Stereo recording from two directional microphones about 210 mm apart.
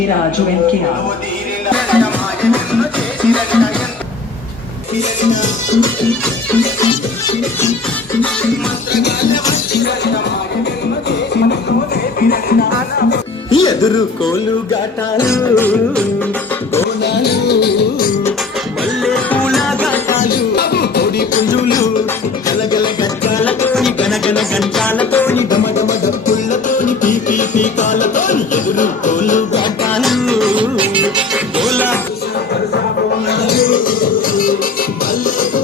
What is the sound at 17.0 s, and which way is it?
Music, 50° left (ahead or behind).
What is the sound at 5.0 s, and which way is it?
Music, 35° left (ahead or behind).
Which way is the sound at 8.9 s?
50° left (ahead or behind).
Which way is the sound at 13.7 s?
20° left (ahead or behind).